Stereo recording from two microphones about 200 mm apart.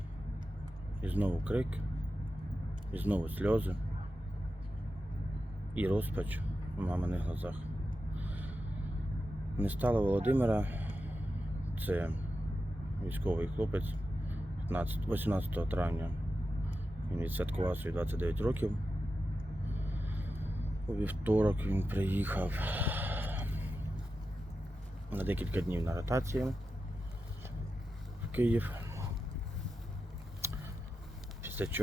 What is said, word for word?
І знову крик, і знову сльози, і розпач у маминих глазах. Не стало Володимира, це військовий хлопець, вісімнадцятого травня він відсвяткував свої двадцять дев'ять років. У вівторок він приїхав на декілька днів на ротацію в Київ. Після чого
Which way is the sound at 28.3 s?
10° right (ahead or behind).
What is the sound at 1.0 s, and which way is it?
Speech, 10° right (ahead or behind).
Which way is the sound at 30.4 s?
15° right (ahead or behind).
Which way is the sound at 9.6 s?
10° right (ahead or behind).